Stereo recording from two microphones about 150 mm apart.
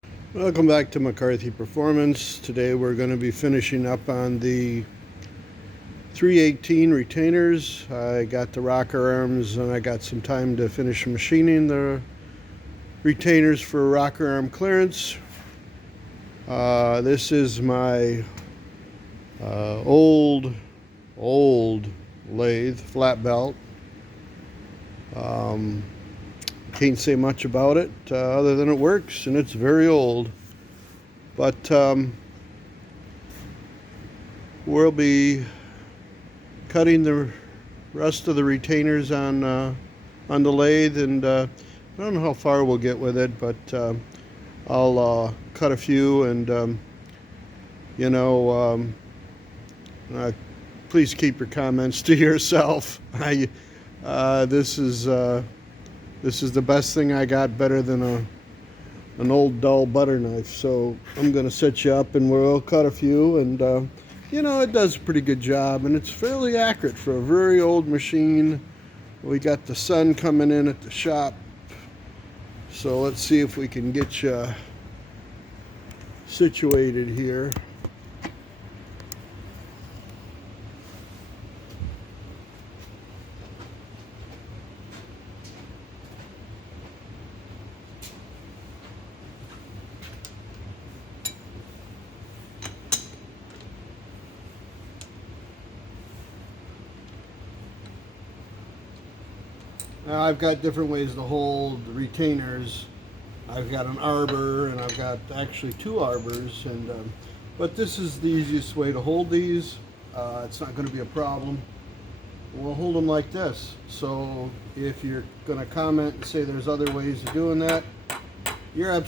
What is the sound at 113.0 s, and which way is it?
Speech, 25° right (ahead or behind).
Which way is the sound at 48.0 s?
5° right (ahead or behind).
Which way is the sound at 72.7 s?
Centre (ahead or behind).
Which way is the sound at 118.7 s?
25° right (ahead or behind).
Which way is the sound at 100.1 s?
30° right (ahead or behind).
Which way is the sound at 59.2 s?
10° left (ahead or behind).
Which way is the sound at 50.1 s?
Centre (ahead or behind).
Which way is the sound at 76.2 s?
25° left (ahead or behind).